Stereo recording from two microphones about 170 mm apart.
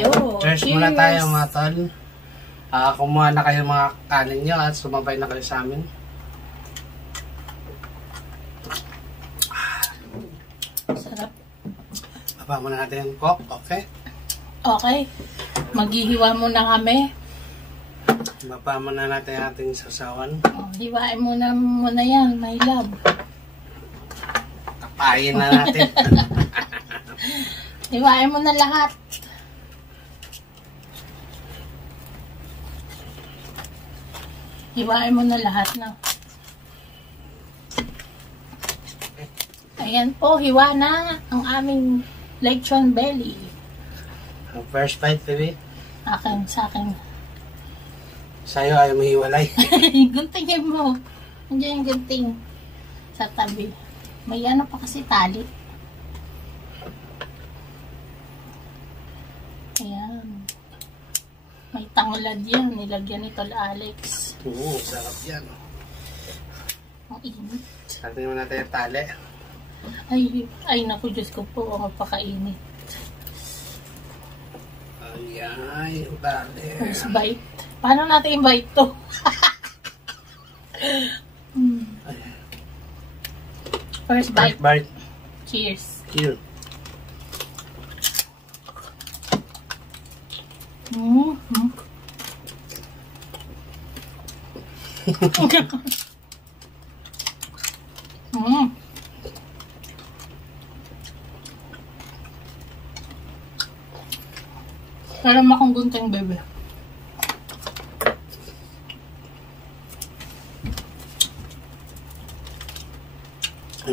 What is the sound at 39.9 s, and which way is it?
A woman's voice, 20° left (ahead or behind).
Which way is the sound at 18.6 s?
10° right (ahead or behind).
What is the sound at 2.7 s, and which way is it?
Speech, 10° right (ahead or behind).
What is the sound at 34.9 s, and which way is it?
A woman's voice, 20° left (ahead or behind).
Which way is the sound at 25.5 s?
30° left (ahead or behind).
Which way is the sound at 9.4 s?
10° right (ahead or behind).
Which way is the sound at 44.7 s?
5° right (ahead or behind).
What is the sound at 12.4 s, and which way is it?
Speech, 10° right (ahead or behind).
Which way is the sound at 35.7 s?
Centre (ahead or behind).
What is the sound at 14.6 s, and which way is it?
A woman's voice, 25° left (ahead or behind).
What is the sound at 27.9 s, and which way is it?
A woman's voice, 25° left (ahead or behind).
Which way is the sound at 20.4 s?
20° left (ahead or behind).